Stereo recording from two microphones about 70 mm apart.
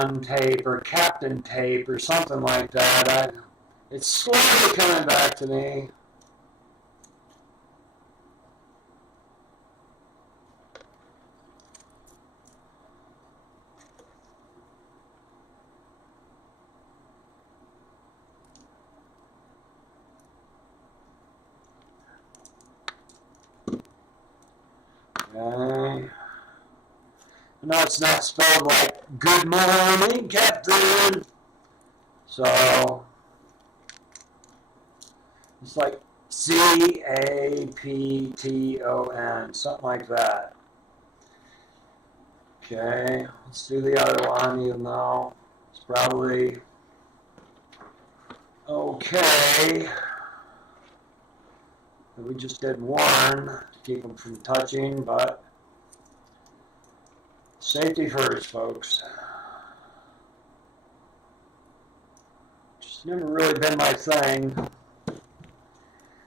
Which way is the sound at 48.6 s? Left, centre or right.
Right.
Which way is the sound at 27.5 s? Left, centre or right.
Right.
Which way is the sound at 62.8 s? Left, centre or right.
Right.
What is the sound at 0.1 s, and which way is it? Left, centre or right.
Speech, right.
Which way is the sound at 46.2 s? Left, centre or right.
Right.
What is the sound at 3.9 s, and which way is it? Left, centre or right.
Speech, right.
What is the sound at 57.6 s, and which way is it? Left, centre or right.
Speech, right.